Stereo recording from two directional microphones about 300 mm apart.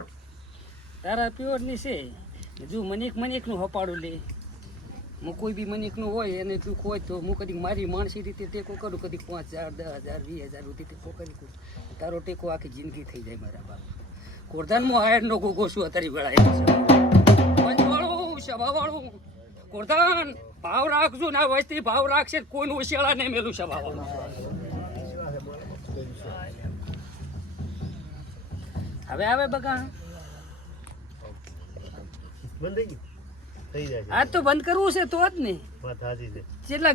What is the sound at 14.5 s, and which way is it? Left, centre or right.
Speech, centre.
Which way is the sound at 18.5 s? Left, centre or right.
Centre.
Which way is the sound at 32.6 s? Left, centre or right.
Left.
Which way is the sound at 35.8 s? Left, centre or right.
Left.